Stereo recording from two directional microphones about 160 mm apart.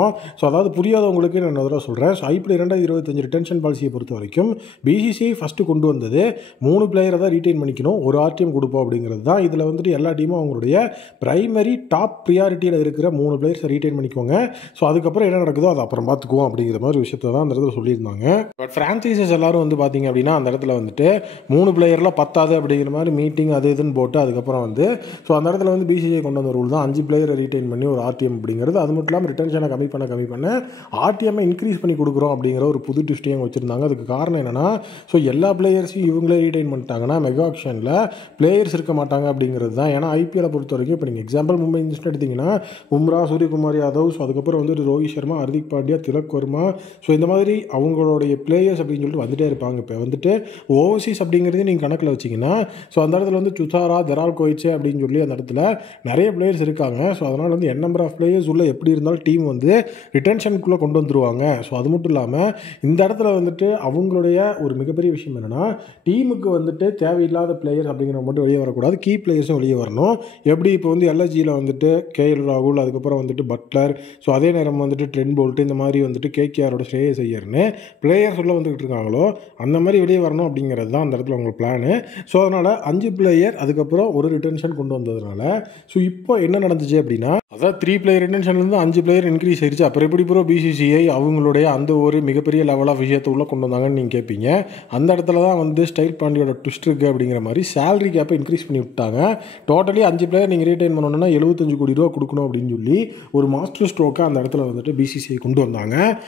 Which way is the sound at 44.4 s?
45° left (ahead or behind).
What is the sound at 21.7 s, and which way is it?
A man's voice, 40° left (ahead or behind).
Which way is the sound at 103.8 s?
55° left (ahead or behind).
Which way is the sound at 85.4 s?
35° left (ahead or behind).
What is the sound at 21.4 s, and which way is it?
A man's voice, 25° left (ahead or behind).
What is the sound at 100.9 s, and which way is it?
A man's voice, 20° left (ahead or behind).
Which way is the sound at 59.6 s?
45° left (ahead or behind).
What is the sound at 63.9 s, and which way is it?
A man's voice, 35° left (ahead or behind).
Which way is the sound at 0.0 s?
35° left (ahead or behind).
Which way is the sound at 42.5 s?
25° left (ahead or behind).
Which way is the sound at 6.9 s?
35° left (ahead or behind).